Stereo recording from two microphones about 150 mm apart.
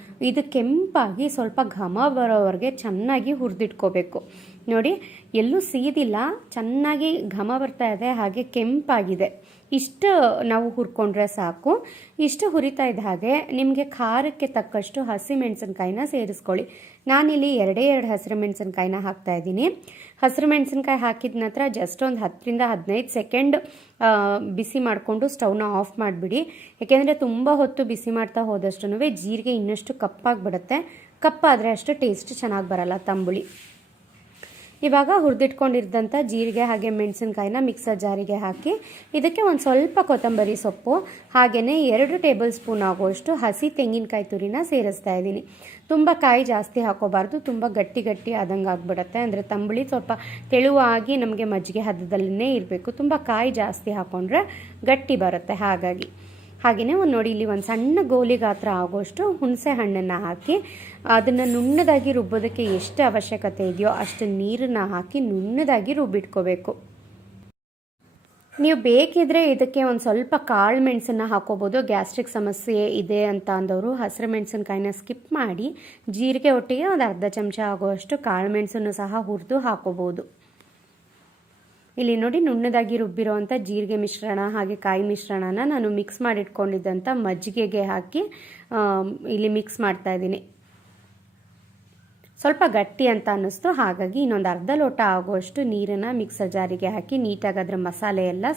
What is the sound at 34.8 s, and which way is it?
A woman's voice, 15° right (ahead or behind).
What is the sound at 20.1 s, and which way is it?
A woman's voice, 15° right (ahead or behind).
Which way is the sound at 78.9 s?
15° right (ahead or behind).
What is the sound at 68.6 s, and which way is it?
A woman's voice, 15° right (ahead or behind).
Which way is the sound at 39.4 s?
15° right (ahead or behind).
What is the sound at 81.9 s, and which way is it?
A woman's voice, 10° right (ahead or behind).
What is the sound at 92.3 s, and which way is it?
A woman's voice, 10° right (ahead or behind).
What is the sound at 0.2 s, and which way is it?
A woman's voice, 15° right (ahead or behind).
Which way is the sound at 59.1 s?
10° right (ahead or behind).